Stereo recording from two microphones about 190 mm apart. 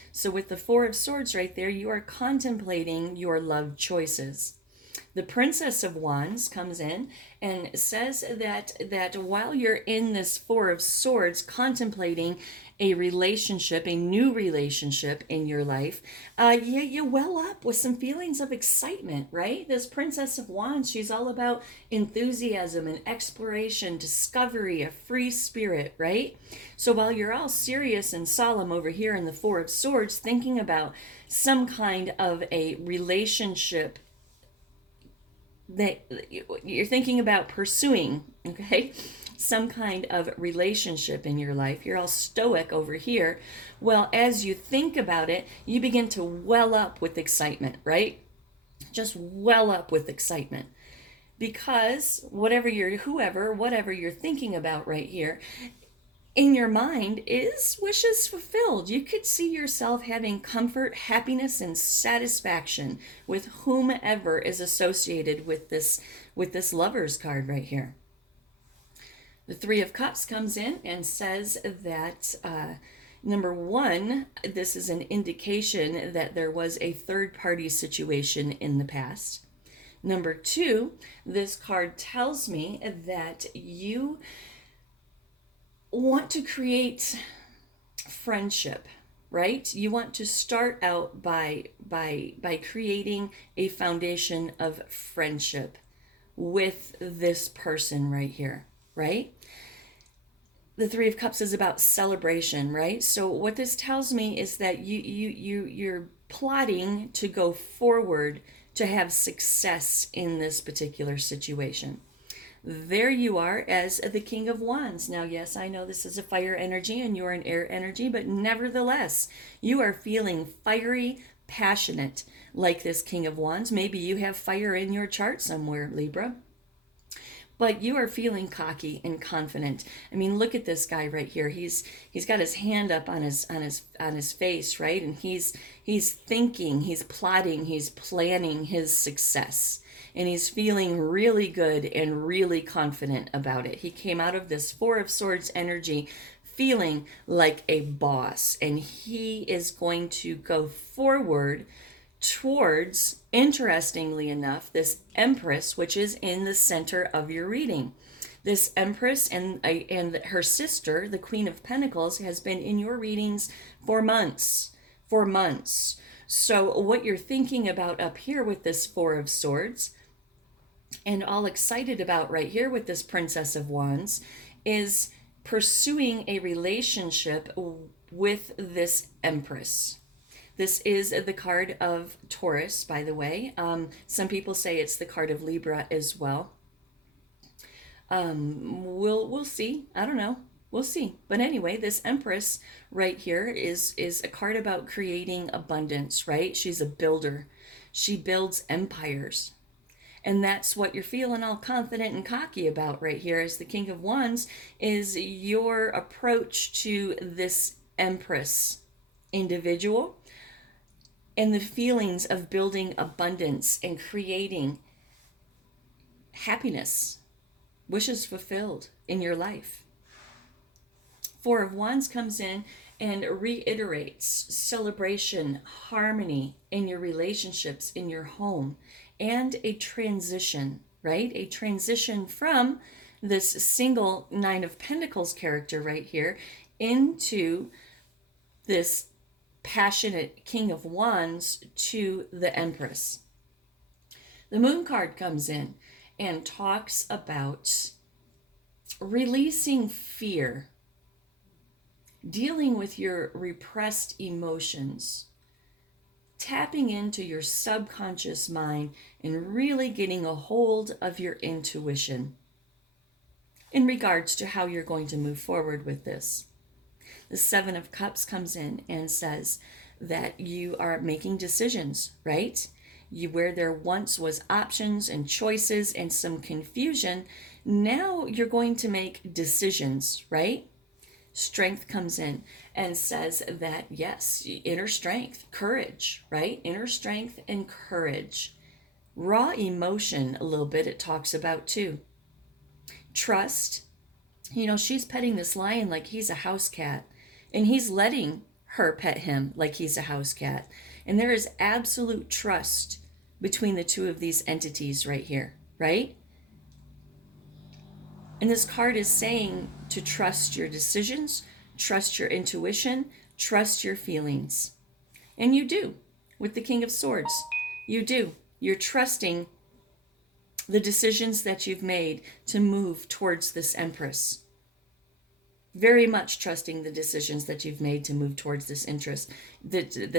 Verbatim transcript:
So with the Four of Swords right there, you are contemplating your love choices. The Princess of Wands comes in and says that, that while you're in this Four of Swords contemplating a relationship, a new relationship in your life, uh, you, you well up with some feelings of excitement, right? This Princess of Wands, she's all about enthusiasm and exploration, discovery, a free spirit, right? So while you're all serious and solemn over here in the Four of Swords, thinking about some kind of a relationship that you're thinking about pursuing, okay, some kind of relationship in your life. You're all stoic over here. Well, as you think about it, you begin to well up with excitement, right? Just well up with excitement. Because whatever you're, whoever, whatever you're thinking about right here, in your mind is wishes fulfilled. You could see yourself having comfort, happiness, and satisfaction with whomever is associated with this, with this Lovers card right here. The Three of Cups comes in and says that, uh, number one, this is an indication that there was a third-party situation in the past. Number two, this card tells me that you want to create friendship, right? You want to start out by by by creating a foundation of friendship with this person right here, right? The Three of Cups is about celebration, right? So what this tells me is that you you you you're plotting to go forward to have success in this particular situation. There you are as the King of Wands. Now, yes, I know this is a fire energy and you're an air energy, but nevertheless, you are feeling fiery, passionate like this King of Wands. Maybe you have fire in your chart somewhere, Libra. But you are feeling cocky and confident. I mean, look at this guy right here. He's he's got his hand up on his on his on his face, right? And he's he's thinking, he's plotting, he's planning his success. And he's feeling really good and really confident about it. He came out of this Four of Swords energy feeling like a boss. And he is going to go forward towards, interestingly enough, this Empress, which is in the center of your reading. This Empress and, and her sister, the Queen of Pentacles, has been in your readings for months. For months. So what you're thinking about up here with this Four of Swords and all excited about right here with this Princess of Wands is pursuing a relationship with this Empress. This is the card of Taurus, by the way. Um, some people say it's the card of Libra as well. Um, we'll we'll see. I don't know. We'll see. But anyway, this Empress right here is is a card about creating abundance, right? She's a builder. She builds empires. And that's what you're feeling all confident and cocky about right here as the King of Wands, is your approach to this Empress individual and the feelings of building abundance and creating happiness, wishes fulfilled in your life. Four of Wands comes in and reiterates celebration, harmony in your relationships, in your home, and a transition, right? A transition from this single Nine of Pentacles character right here into this passionate King of Wands to the Empress. The Moon card comes in and talks about releasing fear, dealing with your repressed emotions, tapping into your subconscious mind and really getting a hold of your intuition in regards to how you're going to move forward with this. The Seven of Cups comes in and says that you are making decisions, right? You, where there once was options and choices and some confusion, now you're going to make decisions, right? Strength comes in and says that, yes, inner strength, courage, right? Inner strength and courage. Raw emotion, a little bit, it talks about too. Trust. You know, she's petting this lion like he's a house cat, and he's letting her pet him like he's a house cat. And there is absolute trust between the two of these entities right here, right? And this card is saying to trust your decisions, trust your intuition, trust your feelings. And you do with the King of Swords. You do. You're trusting the decisions that you've made to move towards this Empress. Very much trusting the decisions that you've made to move towards this interest, the, the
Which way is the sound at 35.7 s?
50° right (ahead or behind).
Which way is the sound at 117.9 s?
55° right (ahead or behind).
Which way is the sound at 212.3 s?
50° right (ahead or behind).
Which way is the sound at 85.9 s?
50° right (ahead or behind).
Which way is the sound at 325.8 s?
55° right (ahead or behind).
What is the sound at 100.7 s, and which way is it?
Speech, 50° right (ahead or behind).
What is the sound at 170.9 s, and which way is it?
Speech, 50° right (ahead or behind).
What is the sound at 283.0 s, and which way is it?
A woman's voice, 55° right (ahead or behind).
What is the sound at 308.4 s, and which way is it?
Speech, 50° right (ahead or behind).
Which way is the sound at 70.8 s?
55° right (ahead or behind).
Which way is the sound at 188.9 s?
50° right (ahead or behind).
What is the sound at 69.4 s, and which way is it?
Speech, 50° right (ahead or behind).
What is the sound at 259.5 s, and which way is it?
Speech, 55° right (ahead or behind).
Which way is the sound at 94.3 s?
50° right (ahead or behind).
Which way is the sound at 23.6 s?
45° right (ahead or behind).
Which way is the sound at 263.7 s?
50° right (ahead or behind).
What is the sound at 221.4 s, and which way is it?
Speech, 50° right (ahead or behind).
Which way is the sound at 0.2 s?
50° right (ahead or behind).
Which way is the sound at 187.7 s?
50° right (ahead or behind).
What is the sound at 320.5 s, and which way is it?
Speech, 55° right (ahead or behind).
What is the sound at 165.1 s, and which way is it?
Speech, 50° right (ahead or behind).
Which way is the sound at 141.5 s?
50° right (ahead or behind).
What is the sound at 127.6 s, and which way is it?
Speech, 50° right (ahead or behind).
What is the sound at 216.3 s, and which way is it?
A woman's voice, 55° right (ahead or behind).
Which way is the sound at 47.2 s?
50° right (ahead or behind).